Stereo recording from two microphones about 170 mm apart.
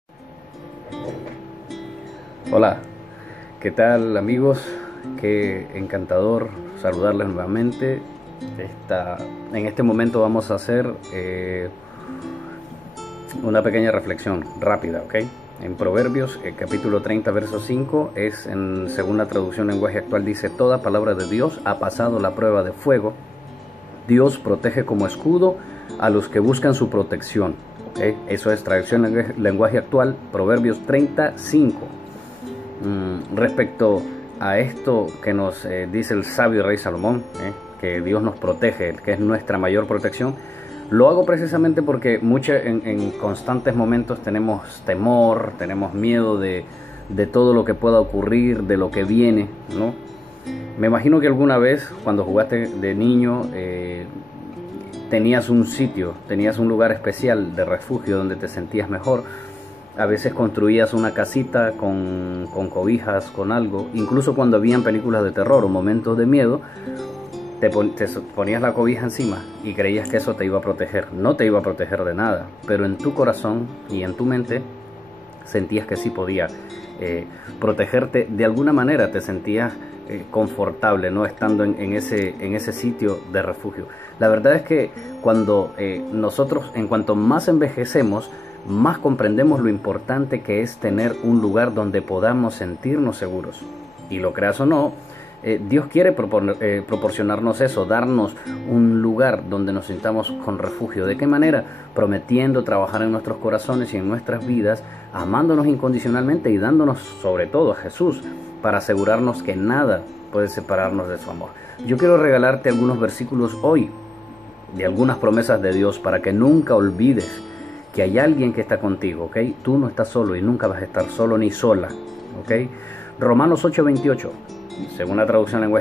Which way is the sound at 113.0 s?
15° left (ahead or behind).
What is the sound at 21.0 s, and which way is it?
Speech, centre (ahead or behind).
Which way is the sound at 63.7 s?
Centre (ahead or behind).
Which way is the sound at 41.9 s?
10° left (ahead or behind).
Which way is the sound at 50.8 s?
15° left (ahead or behind).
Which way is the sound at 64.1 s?
15° left (ahead or behind).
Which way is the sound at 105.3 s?
15° left (ahead or behind).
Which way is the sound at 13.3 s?
15° left (ahead or behind).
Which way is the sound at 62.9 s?
15° left (ahead or behind).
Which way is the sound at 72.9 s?
Centre (ahead or behind).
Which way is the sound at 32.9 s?
15° left (ahead or behind).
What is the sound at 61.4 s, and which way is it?
Speech, 15° left (ahead or behind).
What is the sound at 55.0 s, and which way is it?
Speech, 15° left (ahead or behind).